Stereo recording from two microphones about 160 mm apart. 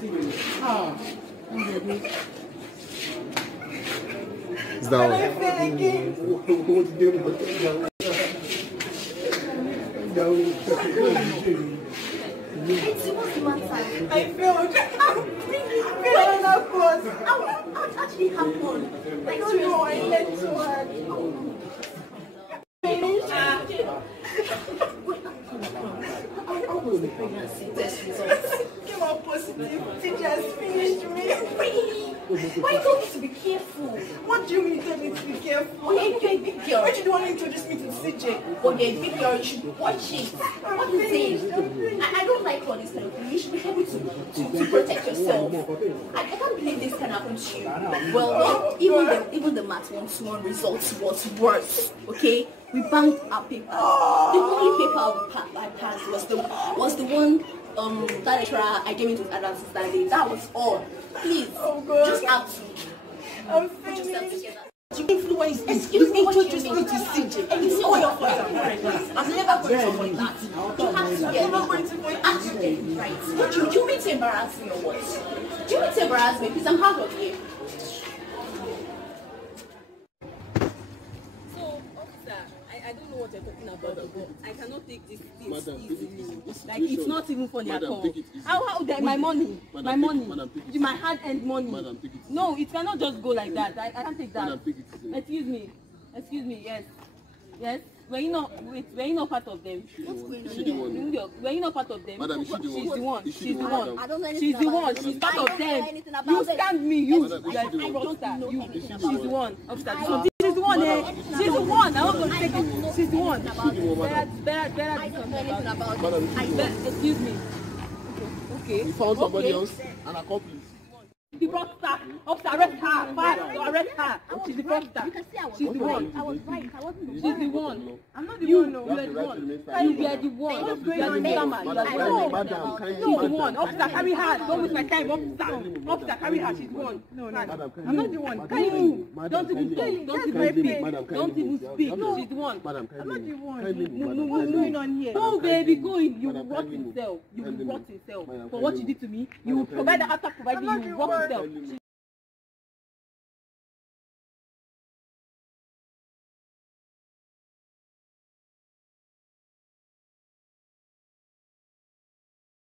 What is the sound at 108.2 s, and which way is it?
A man's voice, centre (ahead or behind).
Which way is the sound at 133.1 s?
Centre (ahead or behind).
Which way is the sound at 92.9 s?
5° right (ahead or behind).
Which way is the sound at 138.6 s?
20° right (ahead or behind).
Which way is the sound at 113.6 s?
Centre (ahead or behind).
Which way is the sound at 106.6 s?
Centre (ahead or behind).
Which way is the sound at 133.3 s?
20° right (ahead or behind).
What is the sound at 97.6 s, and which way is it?
A woman's voice, centre (ahead or behind).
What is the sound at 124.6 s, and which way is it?
Speech, 35° right (ahead or behind).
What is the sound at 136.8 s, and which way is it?
Speech, 75° right (ahead or behind).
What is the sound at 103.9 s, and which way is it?
A woman's voice, 20° right (ahead or behind).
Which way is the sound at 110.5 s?
15° left (ahead or behind).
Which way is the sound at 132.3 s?
15° right (ahead or behind).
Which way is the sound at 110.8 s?
Centre (ahead or behind).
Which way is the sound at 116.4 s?
Centre (ahead or behind).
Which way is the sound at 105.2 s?
15° right (ahead or behind).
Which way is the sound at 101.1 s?
Centre (ahead or behind).